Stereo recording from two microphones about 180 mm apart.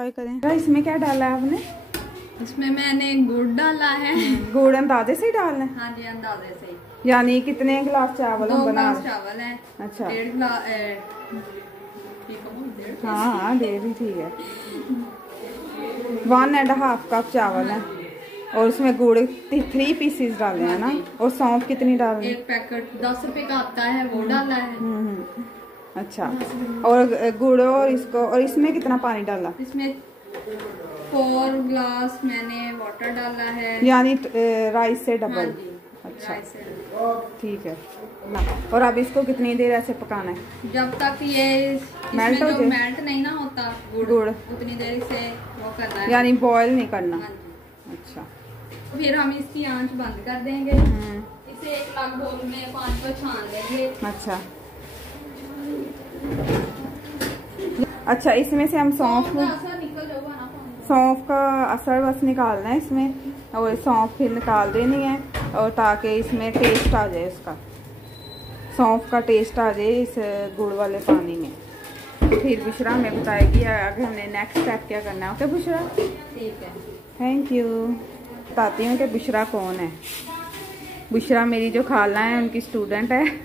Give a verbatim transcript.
करें। इसमें क्या डाला है आपने? इसमें मैंने गुड़ डाला है। गुड़ अंदाजे से ही डालना है? हाँ जी अंदाजे से। यानी कितने गिलास चावल हम बना रहे? चावल है। अच्छा डेढ़ गिलास। हाँ हाँ डेढ़ ही ठीक है। वन एंड हाफ कप चावल है और उसमें गुड़ थ्री पीसेस डाले हैं ना। और सौंफ कितनी डालनी? एक पैकेट दस रुपए का आता है वो डाला है। अच्छा और गुड़ और इसको और इसमें कितना पानी डाला? इसमें फोर ग्लास मैंने वाटर डाला है। यानी राइस से डबल। अच्छा ठीक है। और अब इसको कितनी देर ऐसे पकाना है? जब तक ये मेल्ट हो जाए। मेल्ट नहीं ना होता गुड़, गुड़ उतनी देर से वो करना है। यानी बॉयल नहीं करना। अच्छा फिर हम इसकी आंच बंद कर देंगे। इसे एक लाख बोल में पानी को छान देंगे। अच्छा अच्छा इसमें से हम सौंफ सौंफ का असर बस निकालना है इसमें और सौंफ फिर निकाल देनी है और ताकि इसमें टेस्ट आ जाए उसका सौंफ का टेस्ट आ जाए इस गुड़ वाले पानी में। फिर बुशरा हमें बताएगी आगे हमने नेक्स्ट स्टेप क्या करना है। ओके बुशरा ठीक है थैंक यू। बताती हूँ कि बुशरा कौन है। बुशरा मेरी जो खाला है उनकी स्टूडेंट है।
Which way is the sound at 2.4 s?
80° left.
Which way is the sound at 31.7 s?
60° left (ahead or behind).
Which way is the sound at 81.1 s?
10° right (ahead or behind).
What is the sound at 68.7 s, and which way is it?
Speech, centre (ahead or behind).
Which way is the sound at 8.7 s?
70° left (ahead or behind).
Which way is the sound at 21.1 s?
Centre (ahead or behind).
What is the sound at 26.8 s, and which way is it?
Speech, centre (ahead or behind).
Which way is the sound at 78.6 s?
10° right (ahead or behind).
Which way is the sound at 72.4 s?
5° right (ahead or behind).